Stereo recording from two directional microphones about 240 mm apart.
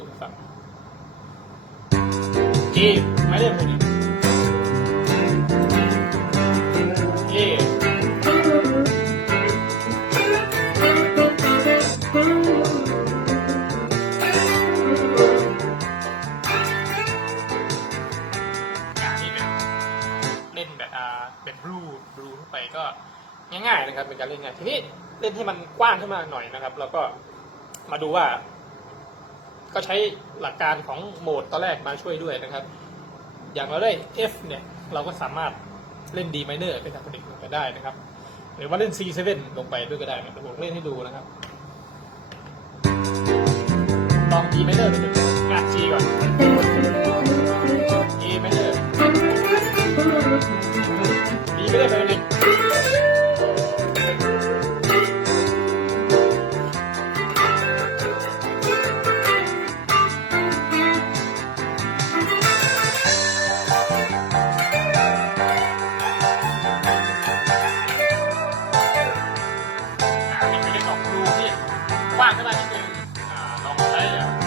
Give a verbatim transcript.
G ไม่ได้ผมGเล่นแบบอ่าเป็นบลูบลูเข้าไปก็ง่ายๆนะครับเป็นการเล่นง่ายทีนี้เล่นให้มันกว้างขึ้นมาหน่อยนะครับเราก็มาดูว่าก็ใช้หลักการของโหมดตอนแรกมาช่วยด้วยนะครับอย่างเราได้ F เนี่ยเราก็สามารถเล่น D minor เป็นอัตโนมัติลงไปได้นะครับหรือว่าเล่น ซี เซเว่น ลงไปด้วยก็ได้นะผมเล่นให้ดูนะครับลอง D minor ไปเลยงาน G ก่อน D minor D minor ไปเลยกว้างขึ้นมานิดนึงลองใช้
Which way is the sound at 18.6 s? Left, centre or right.
Right.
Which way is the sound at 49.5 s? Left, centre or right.
Right.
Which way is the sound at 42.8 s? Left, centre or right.
Right.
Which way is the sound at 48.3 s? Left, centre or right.
Right.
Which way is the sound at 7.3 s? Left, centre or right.
Right.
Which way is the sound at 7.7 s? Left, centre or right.
Right.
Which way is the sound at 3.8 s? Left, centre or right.
Right.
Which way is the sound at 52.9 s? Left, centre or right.
Right.